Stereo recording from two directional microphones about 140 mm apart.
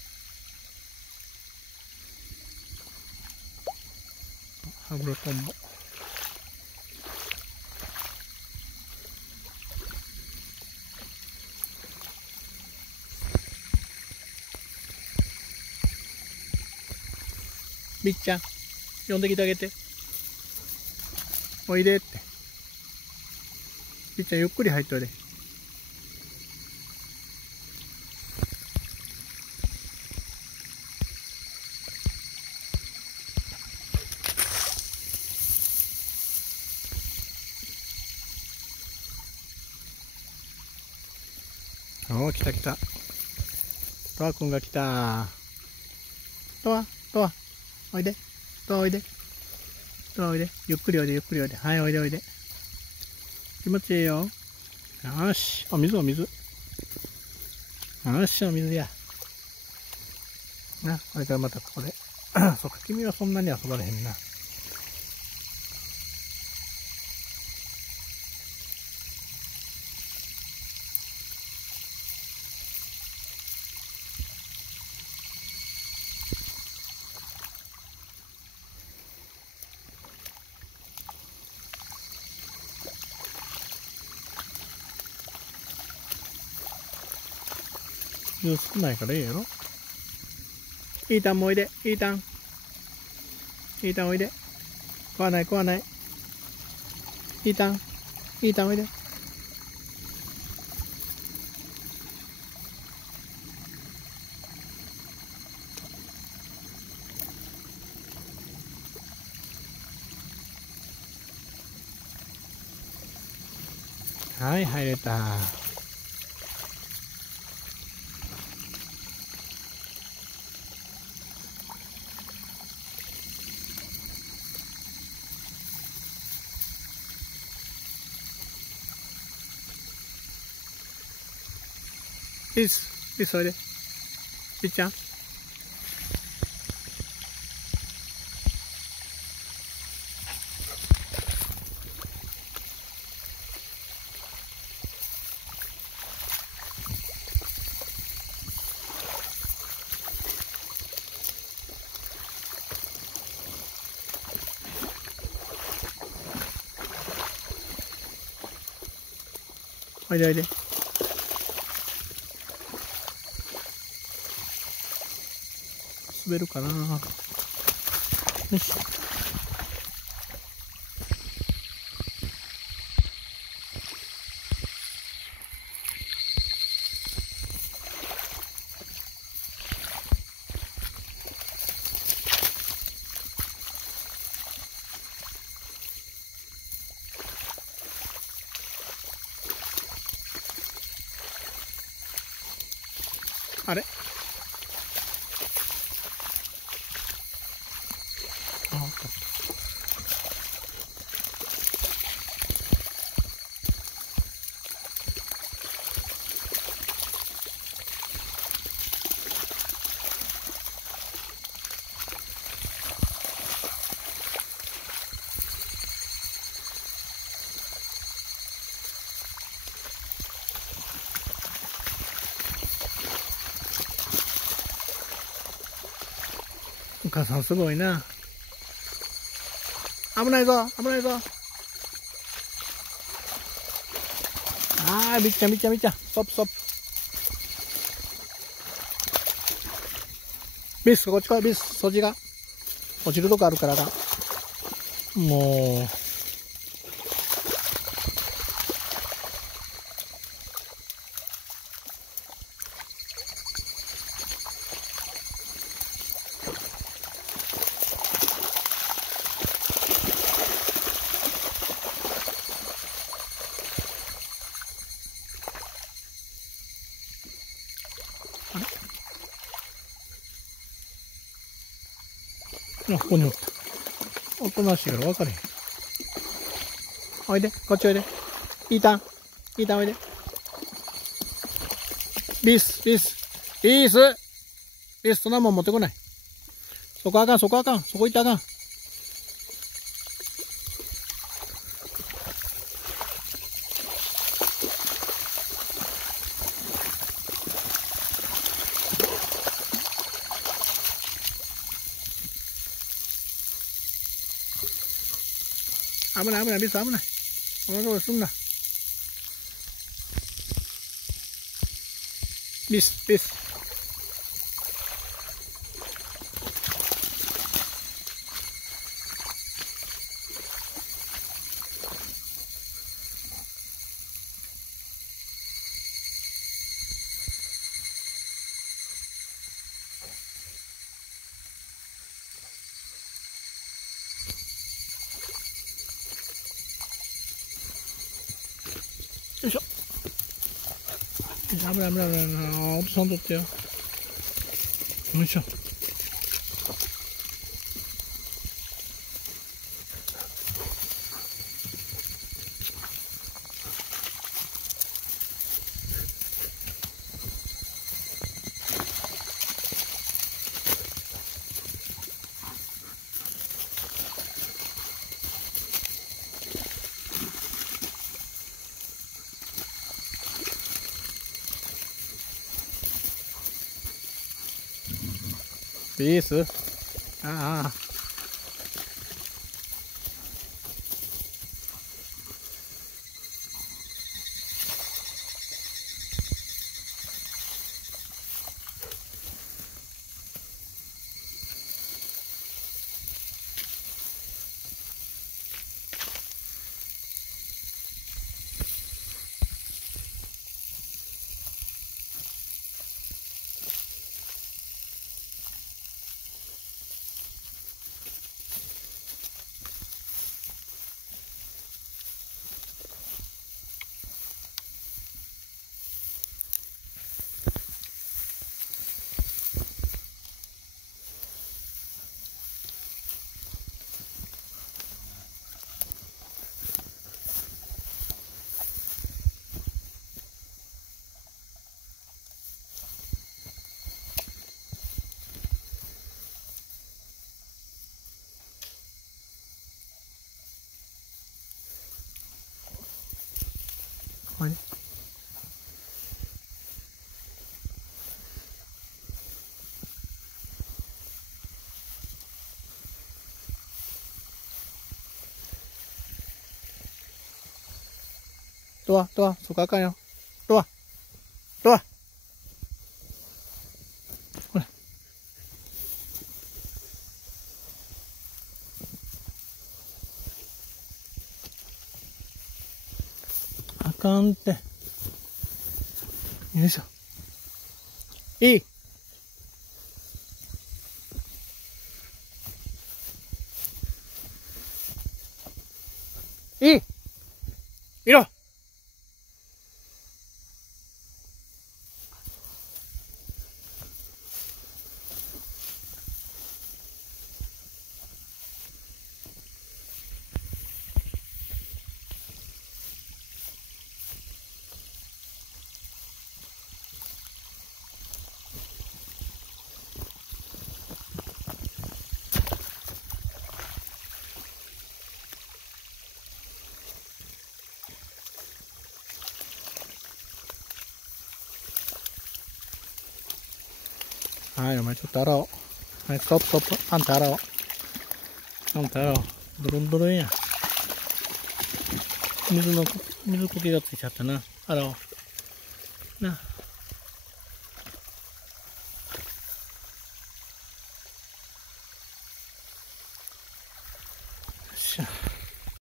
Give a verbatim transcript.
Agro tombo.みっちゃん、呼んできてあげて。おいでって。みっちゃん、ゆっくり入っといで。おー、来た来た。トワくんが来た。トワ、トワ。おいで。トワおいで。トワおいで。ゆっくりおいで、ゆっくりおいで。はい、おいでおいで。気持ちいいよ。よし。お水お水。よし、お水や。な、これからまたここで。そうか、君はそんなに遊ばれへんな。水少ないからいいやろ。イータンもおいで。イータン。イータンおいで。食わない食わない。イータン。イータンおいで。はい、入れた。ピース、ピースおいで。ピーちゃん。おいでおいで。滑るかな。よし。あれ？お母さんすごいな。危ないぞ、危ないぞ。ああ、みっちゃんみっちゃんみっちゃん。ストップストップ。ビス、こっち来い、ビス、そっちが。落ちるとこあるからだ。もう。あ、ここにおった。おとなしいから分かれへん。おいで、こっちおいで。イータン、イータンおいで。ビス、ビス、ビス。 え、そんなもん持ってこない。そこあかん、そこあかん、そこ行ったらあかん。危ない危ない、ビス危ない。こんなとこですんな。ビス、ビス。よいしょ。危ない危ない危ない危ない。お父さん取ってよ。よいしょ。ピース。ああ。これね。ドア、ドア、そこあかんよ。ドア、ドア。ほら。あかんって。よいしょ。いい。いい。いろ。はい、お前ちょっと洗おう。はい、ストップストップ。あんた洗おう。あんた洗おう。ドロンドロンや。水の、水こけがついちゃったな。洗おう。な。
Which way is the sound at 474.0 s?
10° left (ahead or behind).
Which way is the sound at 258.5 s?
10° left (ahead or behind).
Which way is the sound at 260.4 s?
25° left (ahead or behind).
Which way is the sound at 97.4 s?
25° left (ahead or behind).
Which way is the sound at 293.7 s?
40° left (ahead or behind).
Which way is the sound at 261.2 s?
25° left (ahead or behind).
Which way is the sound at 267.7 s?
Centre (ahead or behind).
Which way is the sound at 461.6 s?
20° left (ahead or behind).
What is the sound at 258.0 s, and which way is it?
Pigeon, 25° left (ahead or behind).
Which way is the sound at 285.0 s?
30° left (ahead or behind).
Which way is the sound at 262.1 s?
10° left (ahead or behind).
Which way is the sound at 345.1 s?
90° left.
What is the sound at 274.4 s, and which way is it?
Speech, 10° left (ahead or behind).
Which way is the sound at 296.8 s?
10° left (ahead or behind).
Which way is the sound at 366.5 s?
10° left (ahead or behind).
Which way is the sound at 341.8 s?
90° left.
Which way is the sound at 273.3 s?
20° left (ahead or behind).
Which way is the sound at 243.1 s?
25° left (ahead or behind).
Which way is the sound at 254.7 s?
Centre (ahead or behind).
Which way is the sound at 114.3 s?
5° left (ahead or behind).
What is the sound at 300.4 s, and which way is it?
Trickle, 25° left (ahead or behind).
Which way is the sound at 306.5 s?
15° left (ahead or behind).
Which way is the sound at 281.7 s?
60° left (ahead or behind).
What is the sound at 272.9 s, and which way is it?
Speech, 30° left (ahead or behind).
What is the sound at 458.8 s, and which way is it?
Speech, 25° left (ahead or behind).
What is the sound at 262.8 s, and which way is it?
Rowboat, centre (ahead or behind).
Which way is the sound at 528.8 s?
Centre (ahead or behind).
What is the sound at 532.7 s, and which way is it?
Speech, centre (ahead or behind).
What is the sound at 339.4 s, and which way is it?
Speech, 40° left (ahead or behind).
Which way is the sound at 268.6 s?
10° right (ahead or behind).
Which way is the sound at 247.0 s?
15° left (ahead or behind).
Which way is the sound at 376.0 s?
5° left (ahead or behind).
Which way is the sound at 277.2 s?
15° left (ahead or behind).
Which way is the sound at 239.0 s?
30° left (ahead or behind).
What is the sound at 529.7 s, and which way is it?
Speech, 15° left (ahead or behind).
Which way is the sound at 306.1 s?
15° left (ahead or behind).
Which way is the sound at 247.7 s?
15° right (ahead or behind).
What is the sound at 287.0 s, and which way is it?
Speech, 45° left (ahead or behind).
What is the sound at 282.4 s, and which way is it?
Speech, 30° left (ahead or behind).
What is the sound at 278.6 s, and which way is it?
Speech, 20° left (ahead or behind).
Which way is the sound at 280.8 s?
25° left (ahead or behind).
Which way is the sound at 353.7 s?
5° left (ahead or behind).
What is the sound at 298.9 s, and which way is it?
Liquid, 5° left (ahead or behind).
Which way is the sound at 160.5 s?
10° left (ahead or behind).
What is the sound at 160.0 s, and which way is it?
Speech, 20° left (ahead or behind).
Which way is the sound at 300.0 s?
5° left (ahead or behind).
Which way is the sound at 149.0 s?
5° left (ahead or behind).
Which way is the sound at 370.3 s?
20° left (ahead or behind).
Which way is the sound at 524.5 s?
15° left (ahead or behind).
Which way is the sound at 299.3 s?
20° left (ahead or behind).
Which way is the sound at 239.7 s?
Centre (ahead or behind).